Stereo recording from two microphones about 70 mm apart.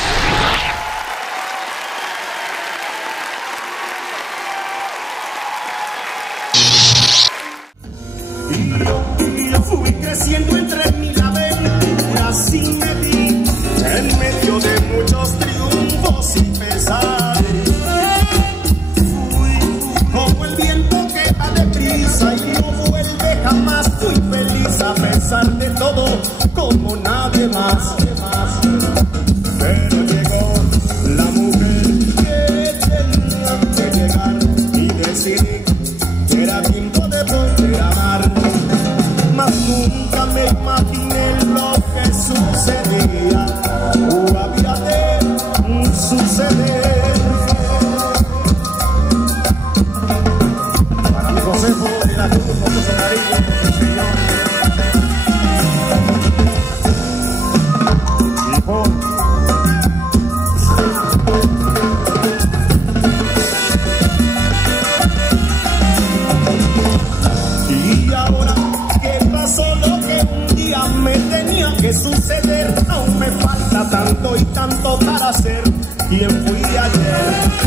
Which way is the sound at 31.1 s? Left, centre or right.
Left.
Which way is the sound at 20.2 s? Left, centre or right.
Left.